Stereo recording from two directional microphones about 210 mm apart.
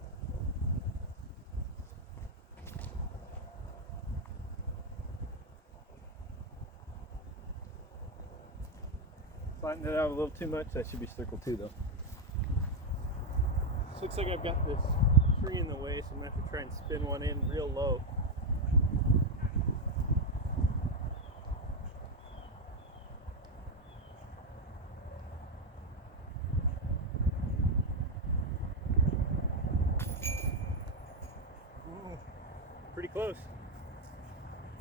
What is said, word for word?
Flattened it out a little too much. That should be circle two though. This looks like I've got this tree in the way, so I'm going to have to try and spin one in real low. Ooh, pretty close.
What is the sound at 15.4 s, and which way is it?
Speech, 20° right (ahead or behind).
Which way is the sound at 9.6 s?
15° left (ahead or behind).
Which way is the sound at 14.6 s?
35° left (ahead or behind).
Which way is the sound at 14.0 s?
30° right (ahead or behind).